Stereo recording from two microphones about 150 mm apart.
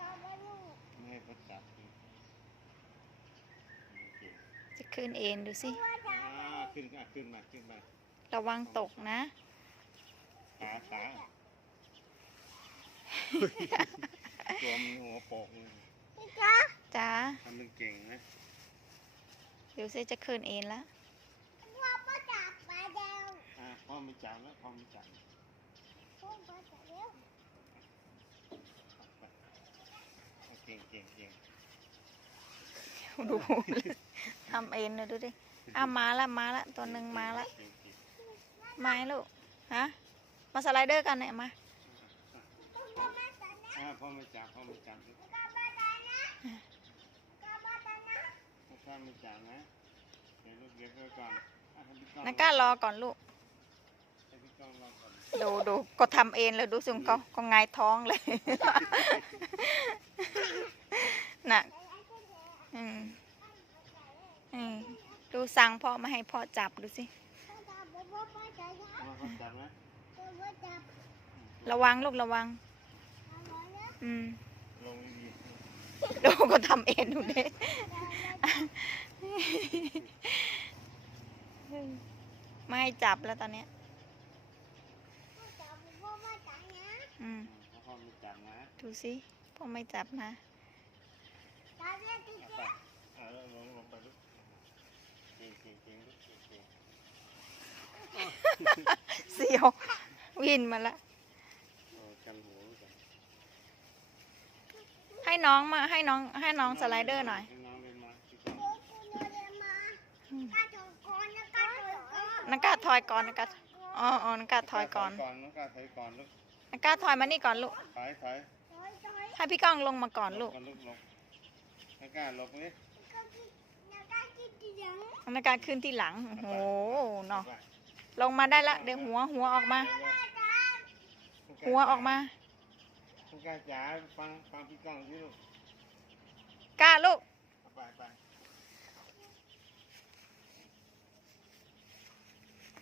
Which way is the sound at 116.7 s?
Centre (ahead or behind).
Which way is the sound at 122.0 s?
75° left (ahead or behind).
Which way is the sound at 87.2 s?
5° left (ahead or behind).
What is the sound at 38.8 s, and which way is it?
A woman's voice, centre (ahead or behind).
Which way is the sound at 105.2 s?
Centre (ahead or behind).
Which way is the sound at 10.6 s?
50° left (ahead or behind).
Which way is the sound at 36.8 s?
10° right (ahead or behind).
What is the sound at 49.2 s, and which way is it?
Speech, 55° left (ahead or behind).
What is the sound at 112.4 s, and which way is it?
A woman's voice, centre (ahead or behind).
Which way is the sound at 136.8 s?
5° left (ahead or behind).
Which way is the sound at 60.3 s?
15° left (ahead or behind).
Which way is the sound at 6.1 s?
40° left (ahead or behind).